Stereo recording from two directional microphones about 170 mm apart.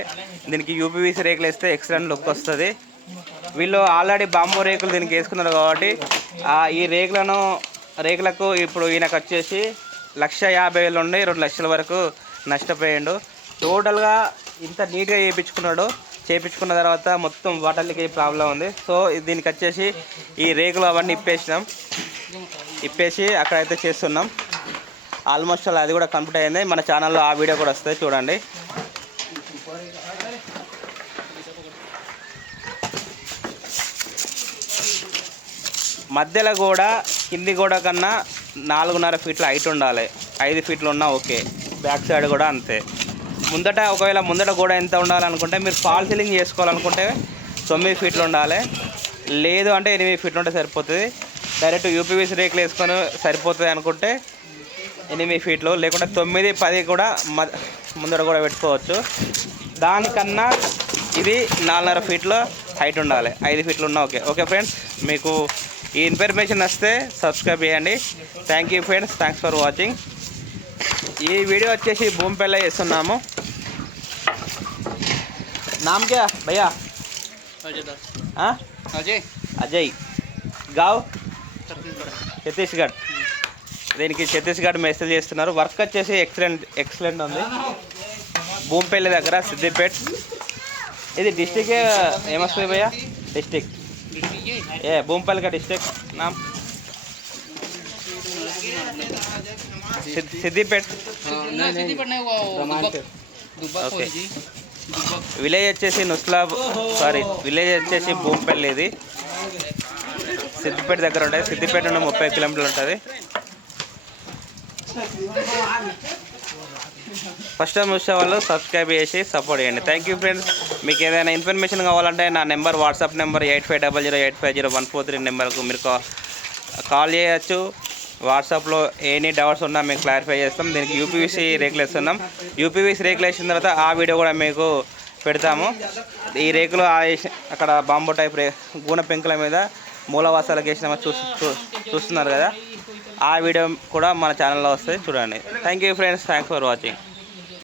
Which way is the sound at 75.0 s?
65° left (ahead or behind).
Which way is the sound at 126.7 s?
5° right (ahead or behind).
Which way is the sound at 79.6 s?
5° right (ahead or behind).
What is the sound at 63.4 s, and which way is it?
Speech, 10° right (ahead or behind).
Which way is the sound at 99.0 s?
55° left (ahead or behind).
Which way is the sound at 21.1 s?
10° right (ahead or behind).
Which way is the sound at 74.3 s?
15° left (ahead or behind).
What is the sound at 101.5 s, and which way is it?
Speech, 45° left (ahead or behind).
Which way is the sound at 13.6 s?
30° right (ahead or behind).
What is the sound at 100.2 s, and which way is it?
Speech, 5° right (ahead or behind).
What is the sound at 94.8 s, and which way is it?
Speech, centre (ahead or behind).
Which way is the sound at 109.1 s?
45° left (ahead or behind).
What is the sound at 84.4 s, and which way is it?
Speech, 5° right (ahead or behind).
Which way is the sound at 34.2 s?
20° left (ahead or behind).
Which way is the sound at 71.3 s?
10° right (ahead or behind).